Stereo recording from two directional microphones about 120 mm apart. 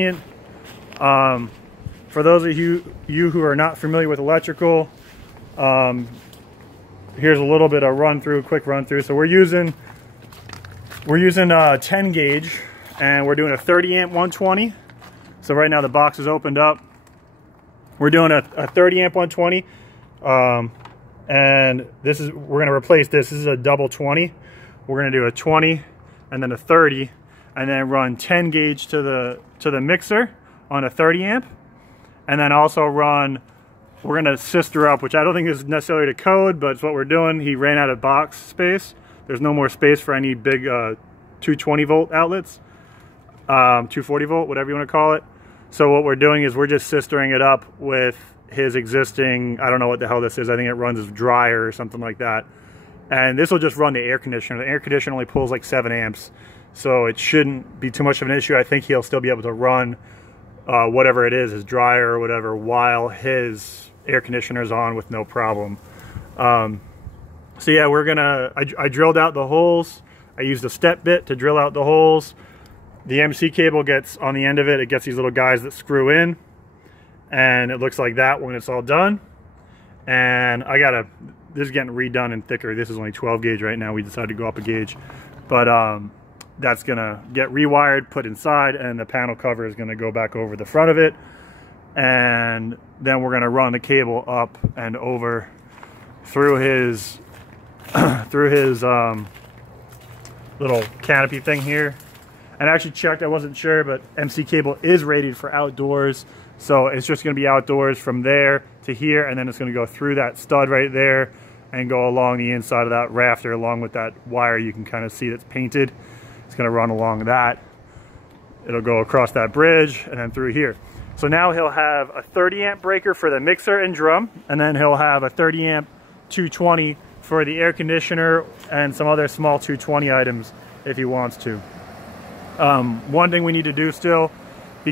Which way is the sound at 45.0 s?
15° left (ahead or behind).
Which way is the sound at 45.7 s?
15° left (ahead or behind).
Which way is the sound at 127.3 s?
15° left (ahead or behind).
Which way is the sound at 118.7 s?
15° left (ahead or behind).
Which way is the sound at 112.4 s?
15° left (ahead or behind).